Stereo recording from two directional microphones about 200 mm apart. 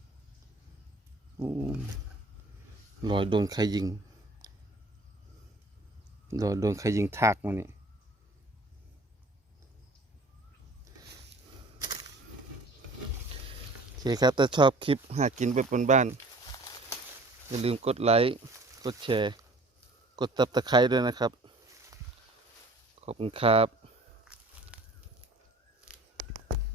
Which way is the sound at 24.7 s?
5° right (ahead or behind).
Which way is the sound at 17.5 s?
30° right (ahead or behind).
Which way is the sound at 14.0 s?
20° right (ahead or behind).